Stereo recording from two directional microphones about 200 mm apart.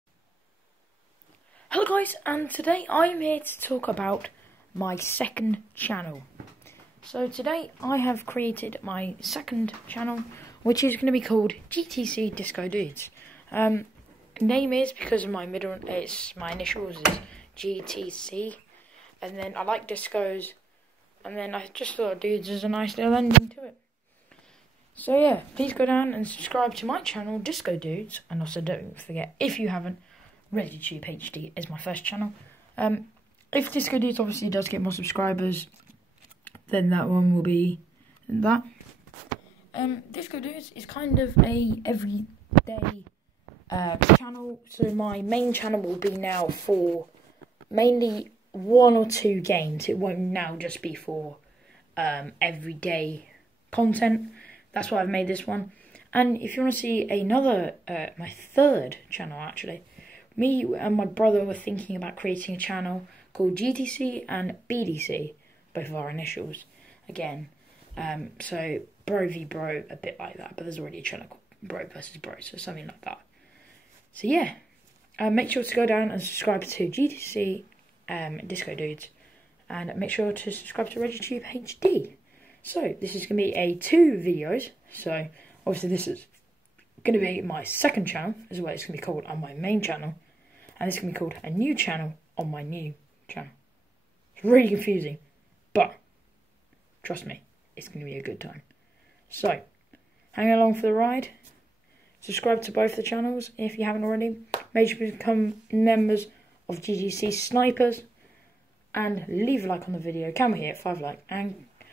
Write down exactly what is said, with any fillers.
Hello guys, and today I'm here to talk about my second channel. So today I have created my second channel, which is going to be called G T C Disco Dudes. Um, name is because of my middle, it's my initials is G T C, and then I like discos, and then I just thought dudes is a nice little ending to it. So yeah, please go down and subscribe to my channel, Disco Dudes, and also don't forget, if you haven't, ResiTube H D is my first channel. Um, if Disco Dudes obviously does get more subscribers, then that one will be that. Um, Disco Dudes is kind of a everyday uh, channel, so my main channel will be now for mainly one or two games. It won't now just be for um, everyday content. That's why I've made this one. And if you want to see another, uh, my third channel actually, me and my brother were thinking about creating a channel called G T C and B D C, both of our initials, again. Um, so, bro v bro, a bit like that, but there's already a channel called bro versus bro, so something like that. So yeah, uh, make sure to go down and subscribe to G T C um, Disco Dudes, and make sure to subscribe to ResiTube H D. So, this is going to be a two videos, so obviously this is going to be my second channel, is what it's going to be called on my main channel, and it's going to be called a new channel on my new channel. It's really confusing, but trust me, it's going to be a good time. So, hang along for the ride, subscribe to both the channels if you haven't already, make sure to become members of G T C Snipers, and leave a like on the video. Can we hit five likes? And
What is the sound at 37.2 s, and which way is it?
Speech, 10° left (ahead or behind).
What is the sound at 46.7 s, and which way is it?
A woman's voice, 5° left (ahead or behind).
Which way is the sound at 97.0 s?
5° left (ahead or behind).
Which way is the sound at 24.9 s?
10° left (ahead or behind).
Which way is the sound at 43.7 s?
15° left (ahead or behind).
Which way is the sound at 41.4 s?
15° left (ahead or behind).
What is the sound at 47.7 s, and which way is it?
A woman's voice, 15° left (ahead or behind).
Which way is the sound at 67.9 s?
5° left (ahead or behind).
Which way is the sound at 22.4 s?
Centre (ahead or behind).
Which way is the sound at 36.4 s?
10° left (ahead or behind).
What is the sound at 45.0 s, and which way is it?
Speech, 5° left (ahead or behind).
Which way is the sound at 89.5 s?
10° left (ahead or behind).